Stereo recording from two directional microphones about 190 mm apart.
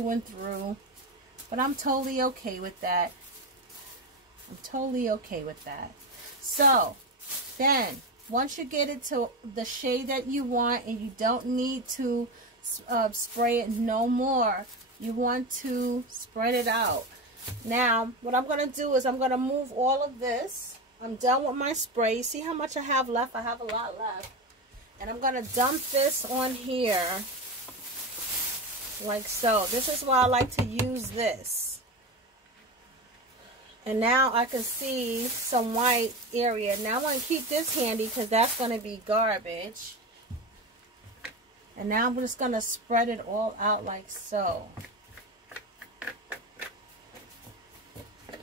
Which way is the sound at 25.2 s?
45° right (ahead or behind).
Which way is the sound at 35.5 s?
35° right (ahead or behind).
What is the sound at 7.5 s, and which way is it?
Speech, 50° right (ahead or behind).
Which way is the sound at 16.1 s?
50° right (ahead or behind).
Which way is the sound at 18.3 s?
40° right (ahead or behind).